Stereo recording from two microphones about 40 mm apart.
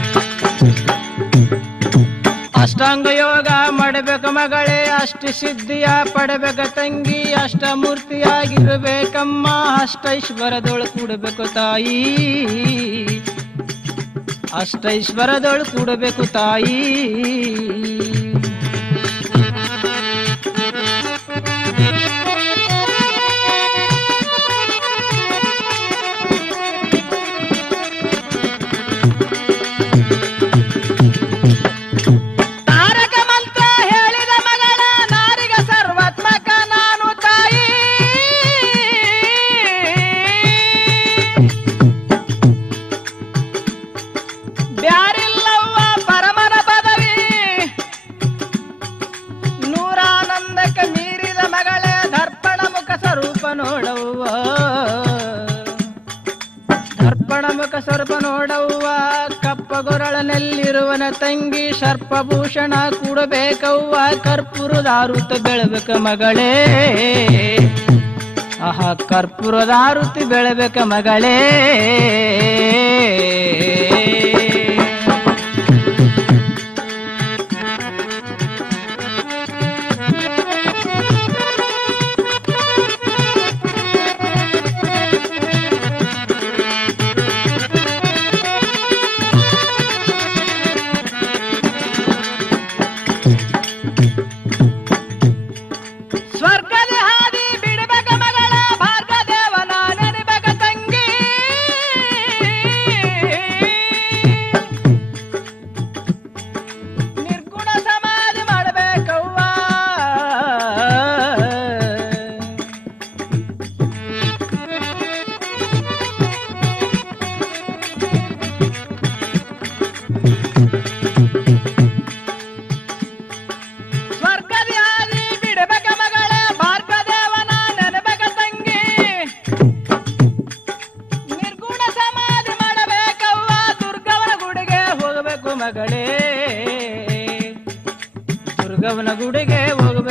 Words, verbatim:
ಅಷ್ಟಾಂಗ ಯೋಗ ಮಾಡಬೇಕ ಮಗಳೇ, ಅಷ್ಟ ಸಿದ್ಧಿಯ ಪಡಬೇಕ ತಂಗಿ, ಅಷ್ಟಮೂರ್ತಿಯಾಗಿರ್ಬೇಕಮ್ಮ, ಅಷ್ಟೈಶ್ವರದೊಳು ಕೂಡಬೇಕು ತಾಯಿ, ಅಷ್ಟೈಶ್ವರದೊಳು ಕೂಡಬೇಕು ತಾಯಿ. ಸರ್ಪ ನೋಡವ್ವ ಕಪ್ಪಗೊರಳನಲ್ಲಿರುವನ ತಂಗಿ, ಸರ್ಪಭೂಷಣ ಕೂಡಬೇಕವ್ವ, ಕರ್ಪೂರದಾರುತ ಬೆಳಬೇಕ ಮಗಳೇ, ಆಹಾ ಕರ್ಪೂರದಾರುತಿ ಬೆಳಬೇಕ ಮಗಳೇ. ಮಗಳೇ ದುರ್ಗವನ ಗುಡಿಗೆ ಹೋಗಬೇಕು.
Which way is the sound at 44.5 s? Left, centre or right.
Left.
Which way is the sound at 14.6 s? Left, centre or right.
Left.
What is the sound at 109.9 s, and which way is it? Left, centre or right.
Music, left.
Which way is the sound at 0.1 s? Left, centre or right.
Left.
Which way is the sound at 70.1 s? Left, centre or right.
Left.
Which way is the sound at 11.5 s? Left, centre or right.
Left.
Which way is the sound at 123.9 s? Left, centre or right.
Left.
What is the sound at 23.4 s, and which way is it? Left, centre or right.
Music, left.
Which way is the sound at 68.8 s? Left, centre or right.
Left.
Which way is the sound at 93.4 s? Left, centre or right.
Left.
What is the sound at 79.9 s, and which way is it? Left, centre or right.
Music, left.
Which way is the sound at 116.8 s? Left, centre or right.
Left.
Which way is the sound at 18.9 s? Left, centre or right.
Left.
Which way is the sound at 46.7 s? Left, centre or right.
Left.